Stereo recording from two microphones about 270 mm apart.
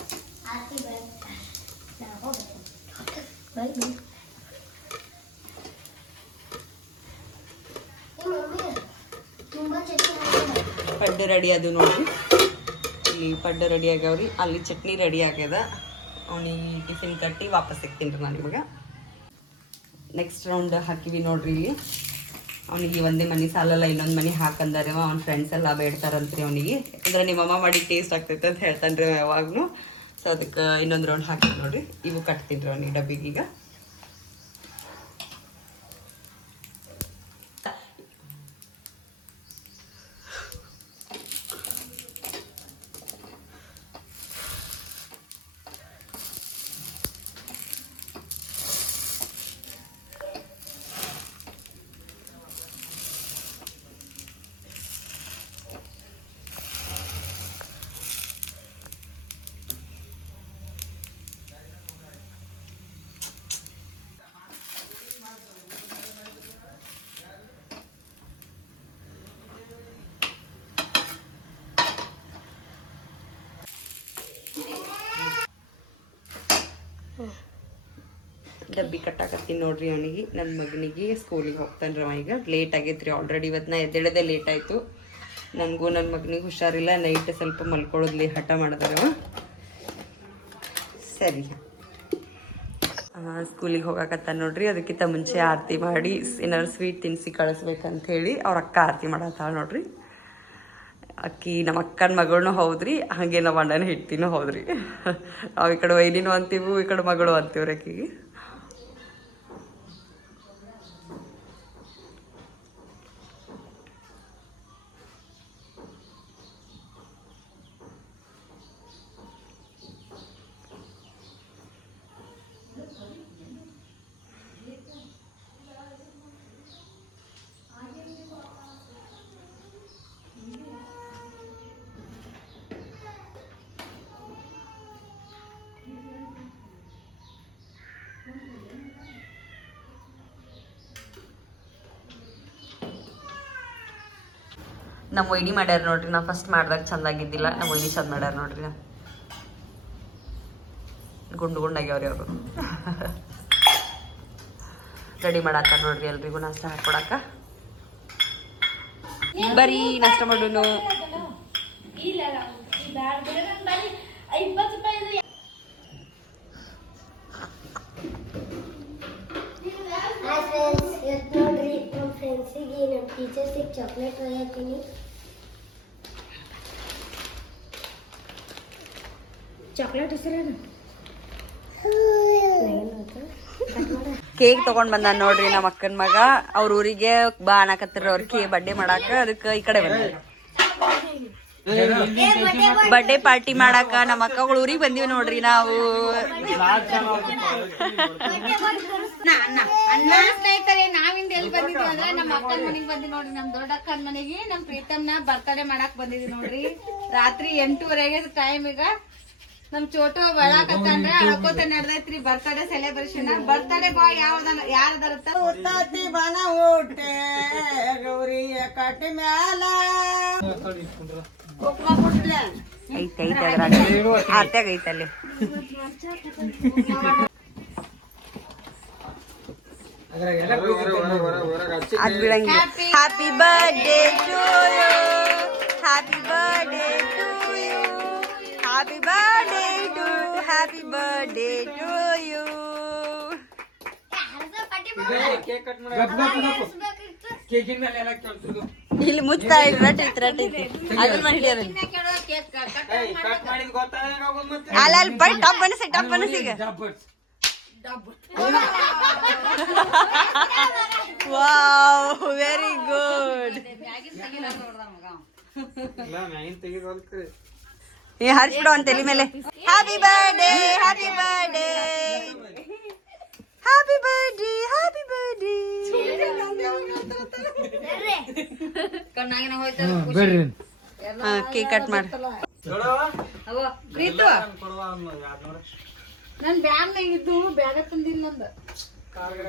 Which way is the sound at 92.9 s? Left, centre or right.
Centre.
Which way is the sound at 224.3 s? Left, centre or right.
Centre.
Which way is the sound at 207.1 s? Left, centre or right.
Left.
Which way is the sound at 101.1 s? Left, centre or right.
Centre.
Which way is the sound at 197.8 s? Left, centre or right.
Centre.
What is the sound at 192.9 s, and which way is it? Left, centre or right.
Speech, centre.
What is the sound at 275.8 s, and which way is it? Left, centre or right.
Speech, left.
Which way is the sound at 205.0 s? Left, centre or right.
Left.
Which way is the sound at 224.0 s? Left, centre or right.
Left.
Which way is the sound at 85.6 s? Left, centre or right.
Left.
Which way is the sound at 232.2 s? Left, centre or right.
Centre.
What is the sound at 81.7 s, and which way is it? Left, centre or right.
Speech, left.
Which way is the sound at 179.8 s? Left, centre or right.
Left.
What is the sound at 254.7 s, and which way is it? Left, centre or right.
A woman's voice, centre.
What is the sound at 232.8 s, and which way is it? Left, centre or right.
Music, centre.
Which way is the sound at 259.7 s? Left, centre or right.
Centre.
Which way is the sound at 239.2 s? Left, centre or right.
Centre.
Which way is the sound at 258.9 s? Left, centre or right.
Left.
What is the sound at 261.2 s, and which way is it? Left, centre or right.
A woman's voice, centre.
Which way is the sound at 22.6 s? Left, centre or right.
Left.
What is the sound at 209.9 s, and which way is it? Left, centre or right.
A woman's voice, left.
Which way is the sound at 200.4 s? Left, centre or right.
Left.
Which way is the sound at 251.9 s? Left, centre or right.
Left.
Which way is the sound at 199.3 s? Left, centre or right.
Left.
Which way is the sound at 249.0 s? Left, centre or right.
Centre.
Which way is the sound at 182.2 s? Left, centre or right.
Left.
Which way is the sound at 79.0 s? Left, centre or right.
Left.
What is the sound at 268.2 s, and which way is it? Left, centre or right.
A woman's voice, centre.